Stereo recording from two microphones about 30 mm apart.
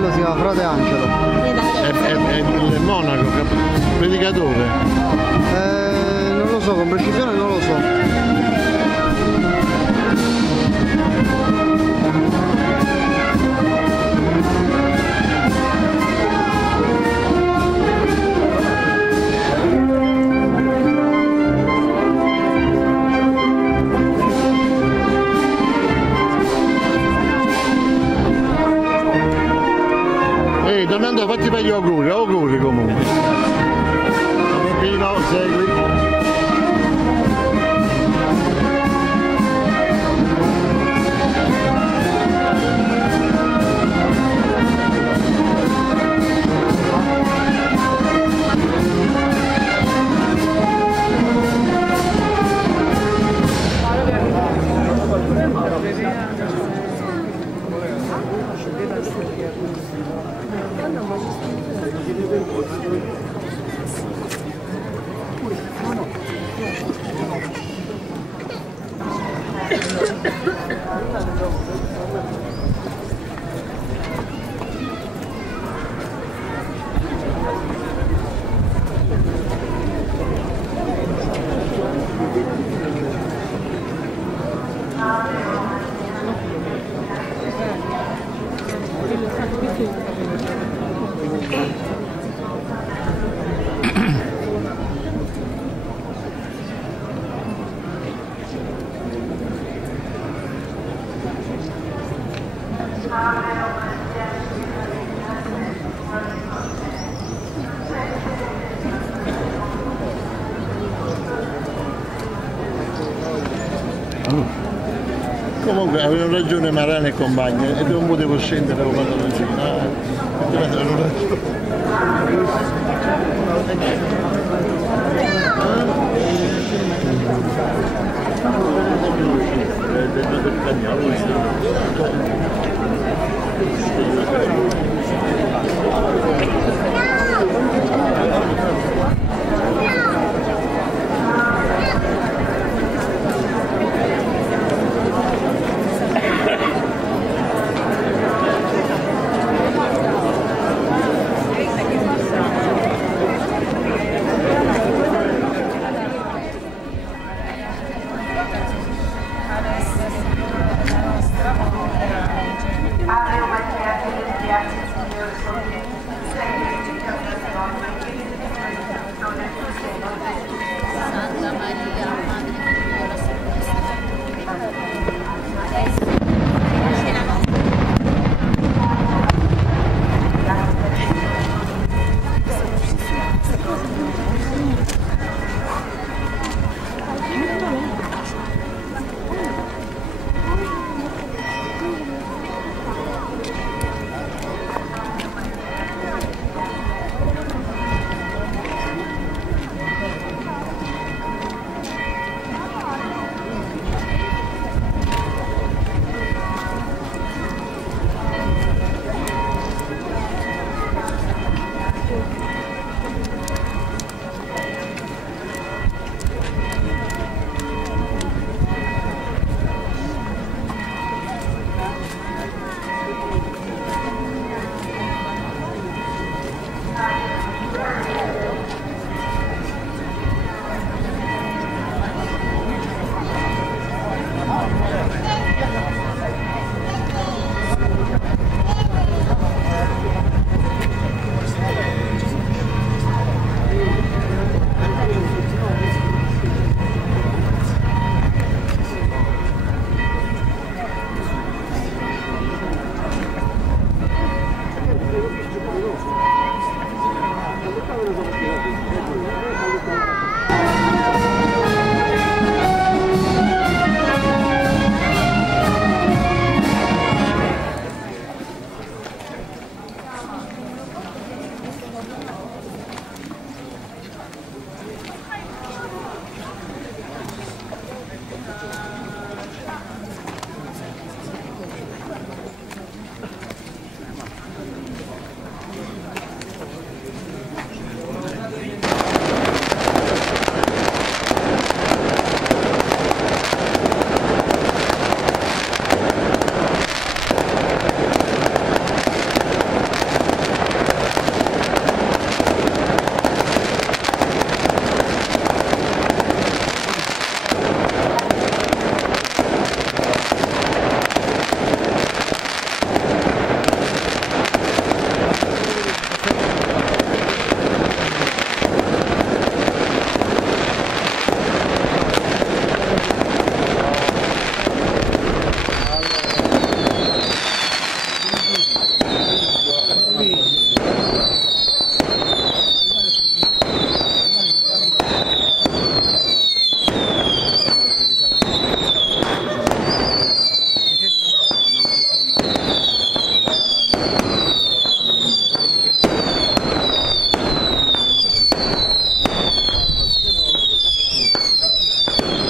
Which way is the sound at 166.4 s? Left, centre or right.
Centre.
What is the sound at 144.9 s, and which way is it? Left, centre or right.
Run, centre.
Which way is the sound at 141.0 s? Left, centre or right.
Centre.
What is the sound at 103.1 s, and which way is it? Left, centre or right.
Clip-clop, centre.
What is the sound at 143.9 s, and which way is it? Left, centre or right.
Chatter, centre.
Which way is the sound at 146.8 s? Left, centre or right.
Centre.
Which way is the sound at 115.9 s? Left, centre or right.
Left.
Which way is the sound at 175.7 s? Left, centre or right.
Centre.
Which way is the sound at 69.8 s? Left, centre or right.
Centre.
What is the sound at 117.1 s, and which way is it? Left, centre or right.
Speech, centre.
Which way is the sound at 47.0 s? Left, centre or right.
Centre.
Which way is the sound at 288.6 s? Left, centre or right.
Centre.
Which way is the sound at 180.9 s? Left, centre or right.
Centre.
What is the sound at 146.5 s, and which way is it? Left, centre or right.
Chatter, centre.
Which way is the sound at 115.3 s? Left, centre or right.
Centre.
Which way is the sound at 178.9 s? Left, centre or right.
Centre.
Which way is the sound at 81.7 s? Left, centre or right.
Centre.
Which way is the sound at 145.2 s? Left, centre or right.
Centre.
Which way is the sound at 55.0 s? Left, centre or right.
Centre.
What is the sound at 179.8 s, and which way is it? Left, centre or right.
Vehicle, centre.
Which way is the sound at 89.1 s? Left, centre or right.
Centre.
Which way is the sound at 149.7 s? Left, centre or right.
Centre.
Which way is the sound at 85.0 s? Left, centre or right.
Centre.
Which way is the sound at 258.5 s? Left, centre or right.
Centre.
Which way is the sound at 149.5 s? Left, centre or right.
Centre.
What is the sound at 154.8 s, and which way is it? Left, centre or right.
Chatter, centre.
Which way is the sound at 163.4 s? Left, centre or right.
Centre.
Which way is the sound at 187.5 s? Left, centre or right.
Centre.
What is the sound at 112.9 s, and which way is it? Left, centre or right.
Clip-clop, centre.